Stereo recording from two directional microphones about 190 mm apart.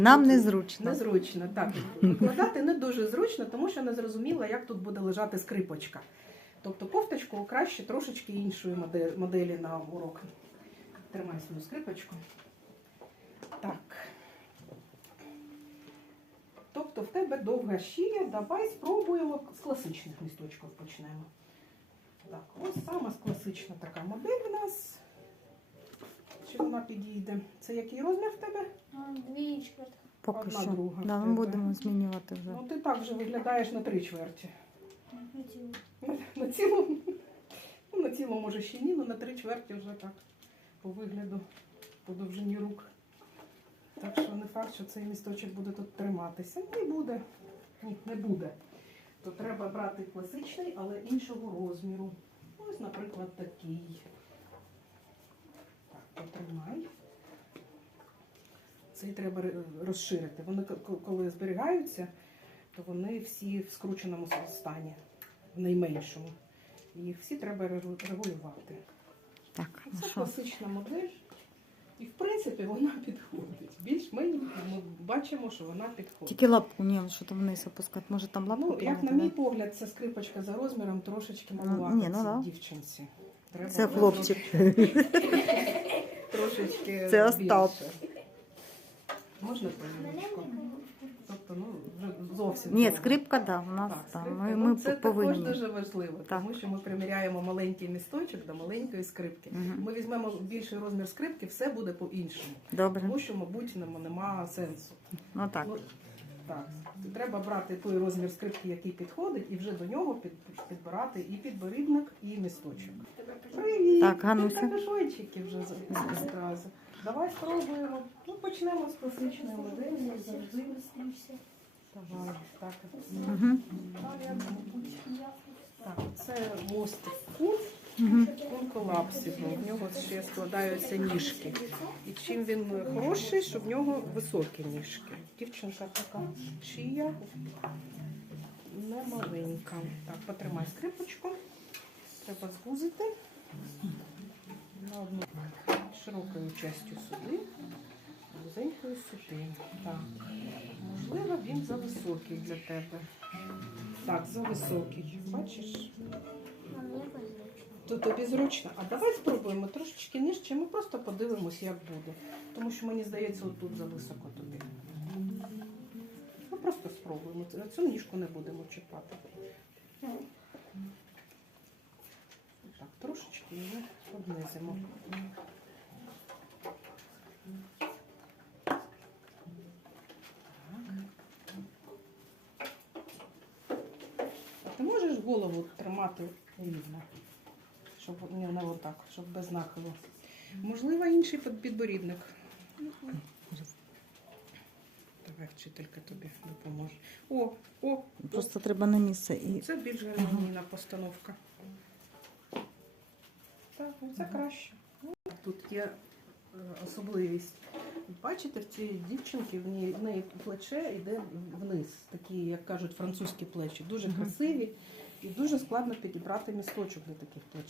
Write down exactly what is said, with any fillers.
Нам незручно. Незручно, так. Викладати не дуже зручно, тому що не зрозуміло, як тут буде лежати скрипочка. Тобто кофточку краще трошечки іншої моделі на урок. Тримай свою скрипочку. Так. Тобто в тебе довга шия. Давай спробуємо з класичних місточків почнемо. Так, ось сама класична така модель у нас. Чи вона підійде? Це який розмір в тебе? Дві чверті. Поки Одна що. друга. Да, ми будемо змінювати вже. Ну ти так вже виглядаєш на три чверті. На цілу. На цілу? Ну, на цілу може ще ні, але на три чверті вже так. По вигляду, по довжині рук. Так що не факт, що цей місточок буде тут триматися. Не буде. Ні, не буде. То треба брати класичний, але іншого розміру. Ось, наприклад, такий. Так, потримай. Цей треба розширити. Вони, коли зберігаються, то вони всі в скрученому стані, в найменшому. Їх всі треба регулювати. Так, це класична модель. І, в принципі, вона підходить. Більш-менш ми бачимо, що вона підходить. Тільки лапку, ні, що там вниз опускати. Може там лапку Ну, як на мій погляд, ця скрипочка за розміром трошечки малувата ні, ну, да. дівчинці. Треба це хлопчик. Трошечки це Остап. Можна помилочку? Тобто, ну, вже зовсім. Ні, скрипка, да, у нас так, там. Ми, ми це повинні. Також дуже важливо, так. тому що ми приміряємо маленький місточок до маленької скрипки. Угу. Ми візьмемо більший розмір скрипки, все буде по-іншому. Добре. Тому що, мабуть, нема сенсу. Ну так. Ну, так. Треба брати той розмір скрипки, який підходить, і вже до нього під, підбирати і підборідник, і місточок. Привіт! Так, Гануся. Тебе шойчики вже одразу. Давай спробуємо. Ну, почнемо з класичної моделі. Завжди. Давай, так. Угу. Так, це мостик кут. Він колапсивний. В нього ще складаються ніжки. І чим він хороший, що в нього високі ніжки. Дівчинка така шия не маленька. Так, потримай скрипочку. Треба звузити. На одну широкою частю сюди, вузенькою сюди. Так. Можливо, він зависокий для тебе. Так, зависокий. Бачиш? То тобі зручно. А давай спробуємо трошечки нижче, ми просто подивимось, як буде. Тому що, мені здається, отут зависоко тобі. Ми просто спробуємо. Цю ніжку не будемо чіпати. Так, трошечки її обнизимо. А ти можеш голову тримати рівно, щоб не, не отак, щоб без нахилу. Можливо, інший підборідник. Давай, вчителька тобі допоможе. О, о! Просто о. Треба на місце. І... Це більш гармонійна постановка. Так, це краще. Тут є особливість. Бачите, в цій дівчинки в неї, в неї плече йде вниз. Такі, як кажуть, французькі плечі. Дуже красиві і дуже складно підібрати місточок для таких плечей.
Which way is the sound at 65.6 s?
10° right (ahead or behind).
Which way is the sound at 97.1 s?
10° right (ahead or behind).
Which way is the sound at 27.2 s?
15° right (ahead or behind).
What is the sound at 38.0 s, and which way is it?
Speech, 10° right (ahead or behind).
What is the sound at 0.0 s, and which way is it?
Speech, centre (ahead or behind).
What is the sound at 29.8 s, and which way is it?
A woman's voice, 20° left (ahead or behind).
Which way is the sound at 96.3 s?
10° left (ahead or behind).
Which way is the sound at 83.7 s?
15° left (ahead or behind).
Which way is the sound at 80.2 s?
25° right (ahead or behind).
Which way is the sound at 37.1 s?
10° right (ahead or behind).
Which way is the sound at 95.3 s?
10° right (ahead or behind).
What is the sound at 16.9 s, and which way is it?
Speech, 10° right (ahead or behind).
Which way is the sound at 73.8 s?
35° right (ahead or behind).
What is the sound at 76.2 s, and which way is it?
Speech, 25° left (ahead or behind).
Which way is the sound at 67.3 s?
10° right (ahead or behind).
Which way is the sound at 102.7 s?
10° left (ahead or behind).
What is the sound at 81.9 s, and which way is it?
A woman's voice, 15° left (ahead or behind).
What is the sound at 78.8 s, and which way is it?
Speech, 35° right (ahead or behind).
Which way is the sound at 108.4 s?
15° right (ahead or behind).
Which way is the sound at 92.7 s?
10° left (ahead or behind).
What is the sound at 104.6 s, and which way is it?
Speech, 15° right (ahead or behind).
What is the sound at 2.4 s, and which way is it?
Speech, 5° right (ahead or behind).